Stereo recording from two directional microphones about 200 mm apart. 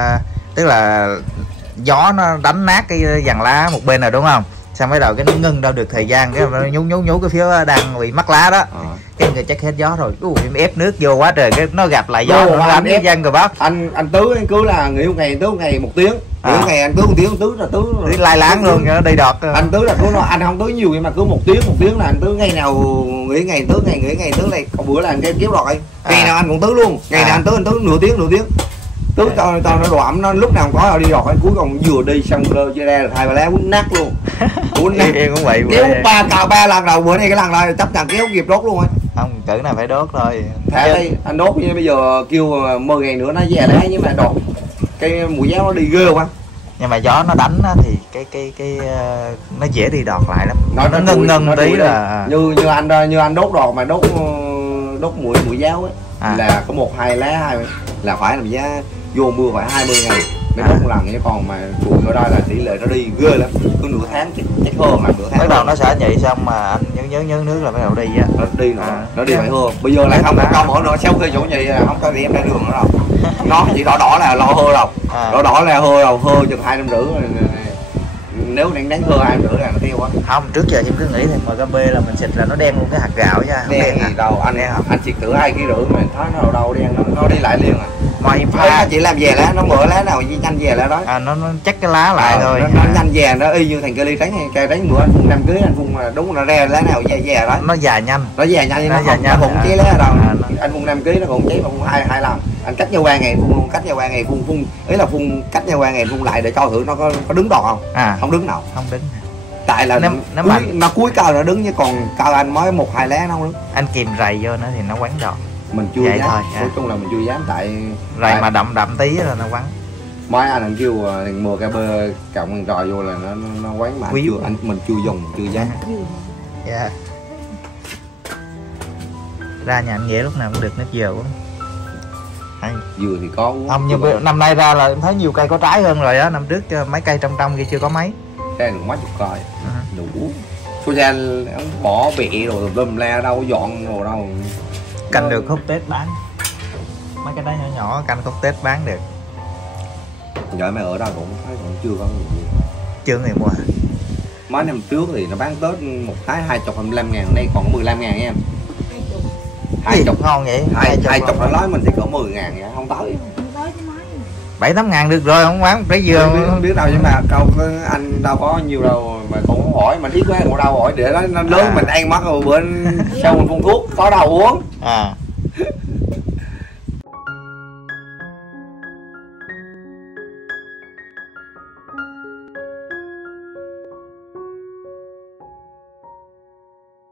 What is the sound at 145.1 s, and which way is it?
Speech, 15° right (ahead or behind).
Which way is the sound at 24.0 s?
Centre (ahead or behind).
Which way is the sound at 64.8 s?
Centre (ahead or behind).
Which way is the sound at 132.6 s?
Centre (ahead or behind).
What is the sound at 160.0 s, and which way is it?
Speech, centre (ahead or behind).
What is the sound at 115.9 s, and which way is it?
A man's voice, 5° right (ahead or behind).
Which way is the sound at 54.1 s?
5° right (ahead or behind).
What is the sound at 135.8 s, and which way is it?
Speech, centre (ahead or behind).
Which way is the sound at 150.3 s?
5° right (ahead or behind).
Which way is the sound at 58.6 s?
Centre (ahead or behind).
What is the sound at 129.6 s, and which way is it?
Speech, 15° right (ahead or behind).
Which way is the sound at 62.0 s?
5° right (ahead or behind).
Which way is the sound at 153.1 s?
15° right (ahead or behind).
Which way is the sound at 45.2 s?
5° right (ahead or behind).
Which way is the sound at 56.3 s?
10° right (ahead or behind).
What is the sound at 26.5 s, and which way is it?
Speech, 15° right (ahead or behind).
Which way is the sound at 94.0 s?
Centre (ahead or behind).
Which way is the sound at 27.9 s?
Centre (ahead or behind).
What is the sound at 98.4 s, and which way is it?
A man's voice, centre (ahead or behind).